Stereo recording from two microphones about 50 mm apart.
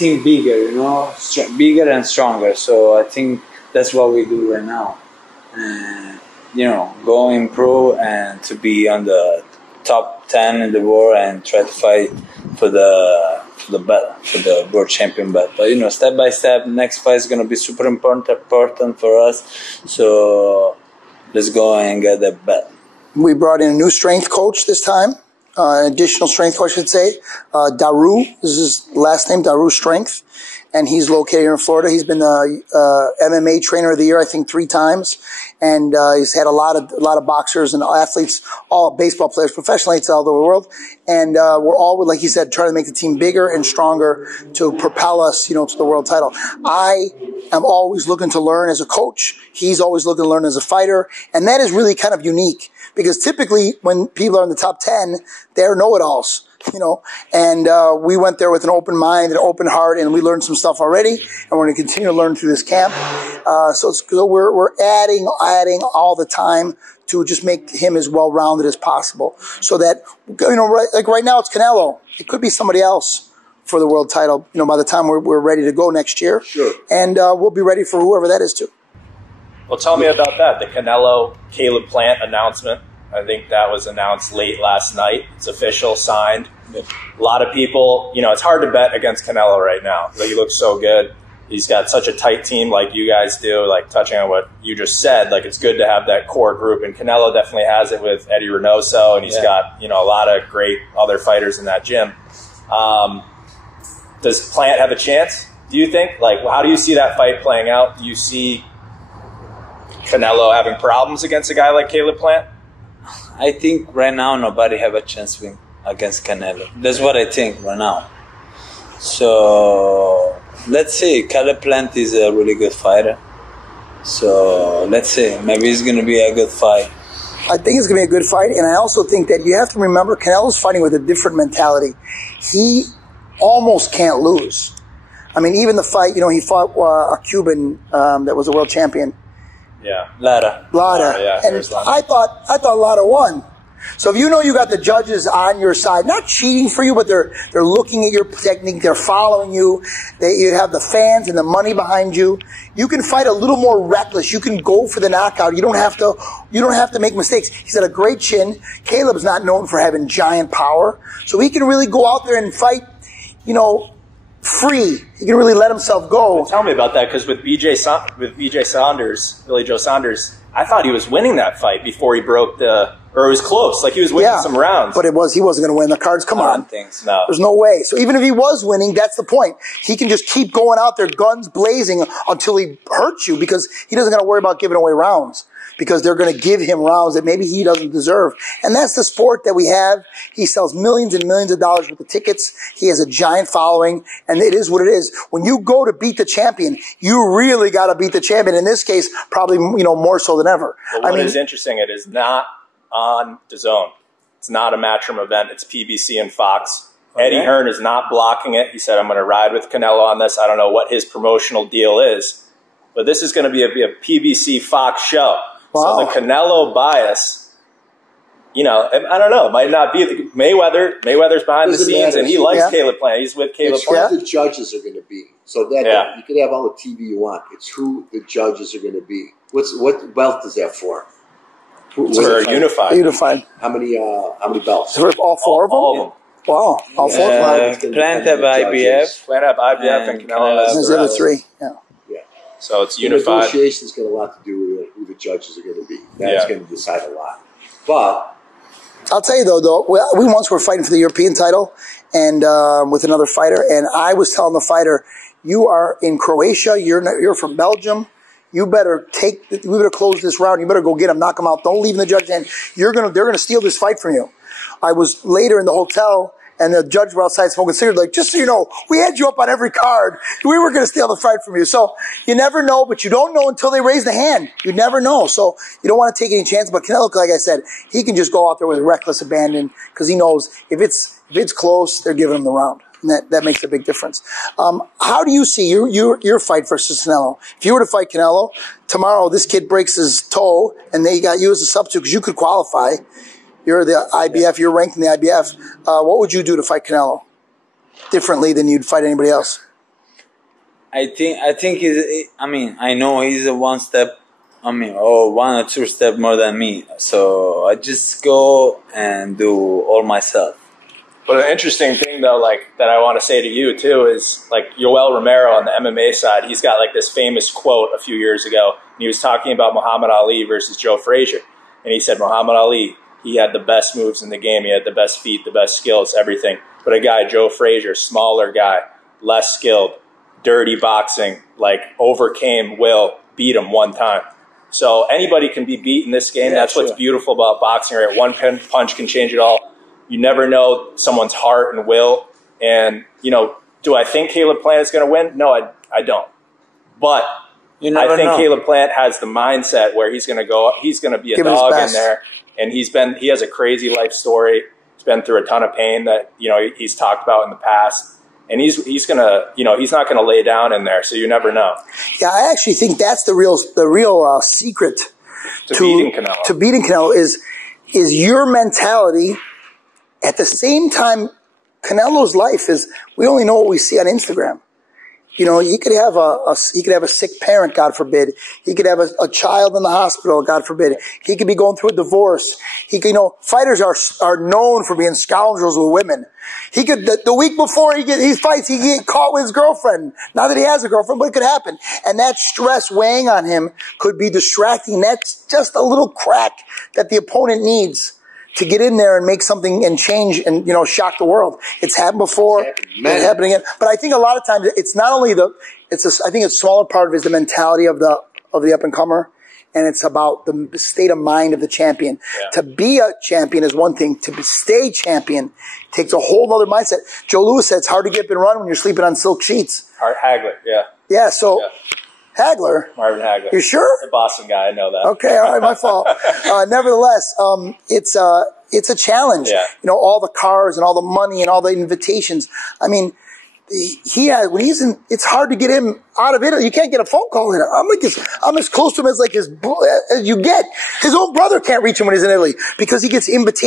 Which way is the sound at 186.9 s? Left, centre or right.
Left.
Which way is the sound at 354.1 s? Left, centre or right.
Left.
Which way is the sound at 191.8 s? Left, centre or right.
Left.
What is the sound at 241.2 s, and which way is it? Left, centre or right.
Speech, left.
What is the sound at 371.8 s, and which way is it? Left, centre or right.
Speech, left.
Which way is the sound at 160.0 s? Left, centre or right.
Left.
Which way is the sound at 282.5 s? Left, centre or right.
Left.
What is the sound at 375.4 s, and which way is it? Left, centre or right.
Speech, left.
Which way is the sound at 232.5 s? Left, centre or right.
Left.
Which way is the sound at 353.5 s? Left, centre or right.
Centre.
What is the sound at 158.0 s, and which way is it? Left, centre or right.
Speech, left.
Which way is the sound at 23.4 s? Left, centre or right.
Left.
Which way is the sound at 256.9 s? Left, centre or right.
Left.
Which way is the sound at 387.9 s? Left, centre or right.
Left.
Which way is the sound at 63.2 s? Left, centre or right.
Left.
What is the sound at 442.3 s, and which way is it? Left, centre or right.
Speech, left.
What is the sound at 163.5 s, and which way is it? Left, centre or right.
A man's voice, left.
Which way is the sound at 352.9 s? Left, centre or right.
Centre.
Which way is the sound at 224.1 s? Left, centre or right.
Centre.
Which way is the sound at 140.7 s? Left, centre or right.
Left.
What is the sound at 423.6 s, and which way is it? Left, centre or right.
Speech, left.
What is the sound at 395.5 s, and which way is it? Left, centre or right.
Speech, left.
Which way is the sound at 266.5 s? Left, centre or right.
Left.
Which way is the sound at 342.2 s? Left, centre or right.
Left.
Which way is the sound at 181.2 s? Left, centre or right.
Left.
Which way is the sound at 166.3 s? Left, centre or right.
Left.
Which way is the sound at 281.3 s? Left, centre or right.
Left.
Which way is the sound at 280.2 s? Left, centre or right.
Left.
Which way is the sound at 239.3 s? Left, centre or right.
Centre.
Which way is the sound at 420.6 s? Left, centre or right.
Left.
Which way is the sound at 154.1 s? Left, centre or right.
Left.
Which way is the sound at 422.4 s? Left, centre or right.
Left.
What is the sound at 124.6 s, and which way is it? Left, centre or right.
Speech, centre.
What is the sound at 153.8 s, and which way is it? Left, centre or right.
A man's voice, left.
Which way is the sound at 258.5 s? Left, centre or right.
Left.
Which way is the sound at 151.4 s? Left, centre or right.
Left.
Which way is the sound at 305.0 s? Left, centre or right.
Left.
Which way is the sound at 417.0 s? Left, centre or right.
Left.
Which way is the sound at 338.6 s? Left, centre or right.
Centre.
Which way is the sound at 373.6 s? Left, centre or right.
Left.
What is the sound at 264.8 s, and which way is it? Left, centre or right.
Speech, left.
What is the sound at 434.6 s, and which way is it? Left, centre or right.
Speech, left.